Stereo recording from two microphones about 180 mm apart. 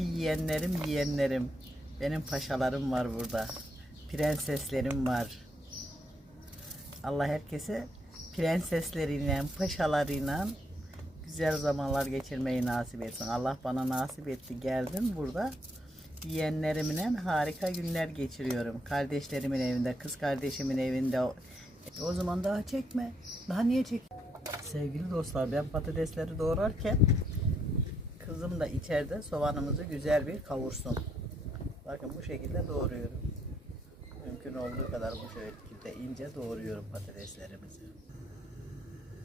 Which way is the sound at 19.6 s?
Centre (ahead or behind).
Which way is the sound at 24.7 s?
Centre (ahead or behind).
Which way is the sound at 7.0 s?
Centre (ahead or behind).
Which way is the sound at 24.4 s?
20° right (ahead or behind).